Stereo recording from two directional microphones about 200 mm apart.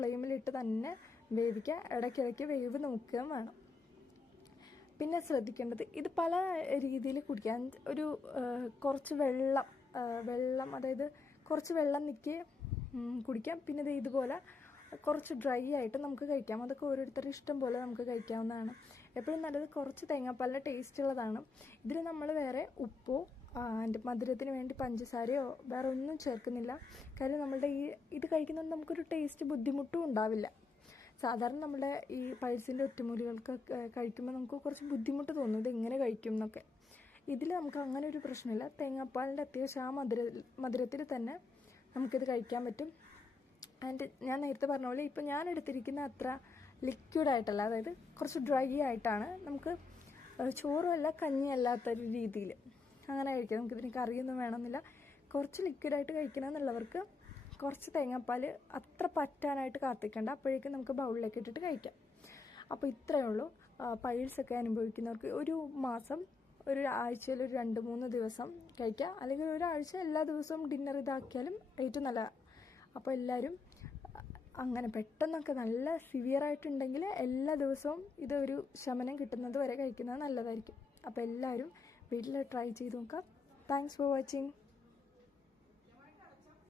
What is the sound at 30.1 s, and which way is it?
A woman's voice, 15° left (ahead or behind).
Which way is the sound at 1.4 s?
15° left (ahead or behind).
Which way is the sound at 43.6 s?
15° left (ahead or behind).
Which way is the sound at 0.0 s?
15° left (ahead or behind).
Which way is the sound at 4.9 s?
15° left (ahead or behind).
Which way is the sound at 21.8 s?
10° left (ahead or behind).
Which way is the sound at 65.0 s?
10° left (ahead or behind).